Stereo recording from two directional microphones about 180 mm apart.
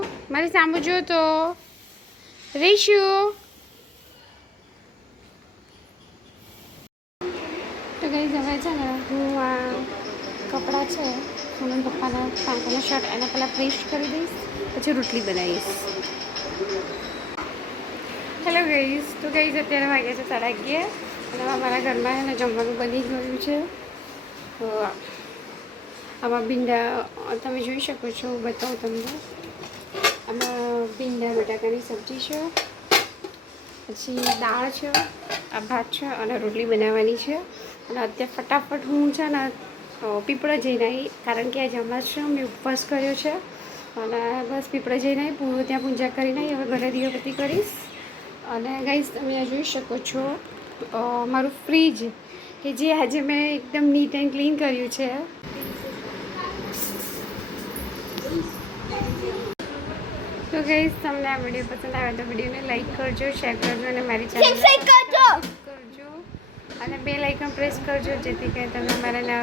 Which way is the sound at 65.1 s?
30° right (ahead or behind).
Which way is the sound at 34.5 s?
15° right (ahead or behind).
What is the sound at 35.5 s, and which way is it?
A woman's voice, centre (ahead or behind).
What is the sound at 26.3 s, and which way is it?
A woman's voice, 10° right (ahead or behind).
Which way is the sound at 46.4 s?
10° right (ahead or behind).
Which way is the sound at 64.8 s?
50° right (ahead or behind).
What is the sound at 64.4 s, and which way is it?
Speech, 35° right (ahead or behind).